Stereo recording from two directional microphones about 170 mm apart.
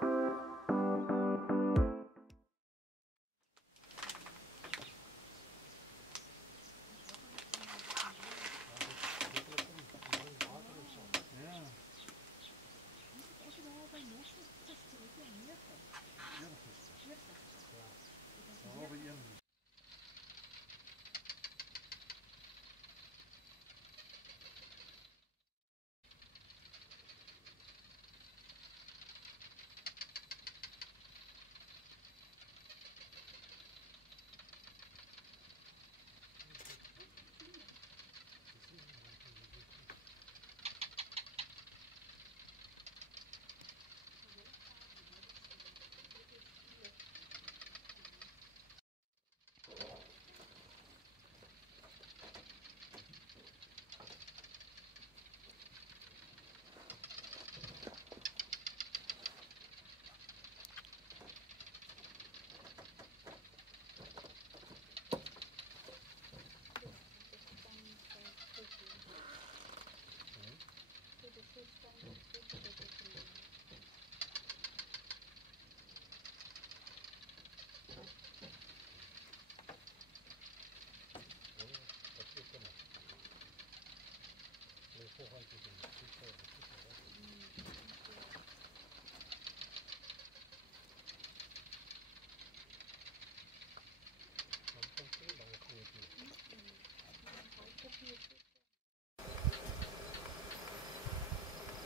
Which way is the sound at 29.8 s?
60° left (ahead or behind).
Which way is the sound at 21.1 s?
60° left (ahead or behind).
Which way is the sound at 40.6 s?
35° right (ahead or behind).